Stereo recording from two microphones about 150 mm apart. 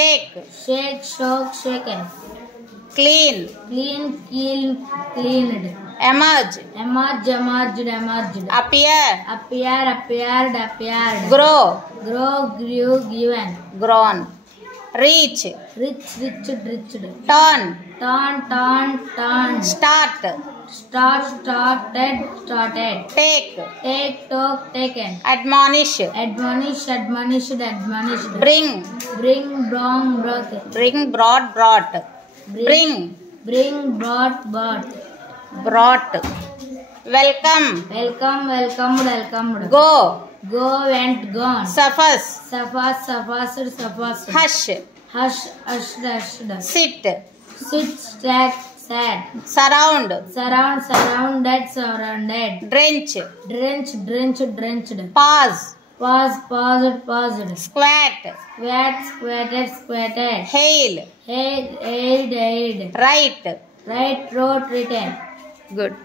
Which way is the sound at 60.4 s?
20° right (ahead or behind).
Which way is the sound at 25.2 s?
25° right (ahead or behind).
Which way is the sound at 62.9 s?
20° right (ahead or behind).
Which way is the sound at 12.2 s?
35° right (ahead or behind).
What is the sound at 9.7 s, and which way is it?
A woman's voice, 40° right (ahead or behind).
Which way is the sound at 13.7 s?
20° right (ahead or behind).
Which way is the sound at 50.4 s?
40° right (ahead or behind).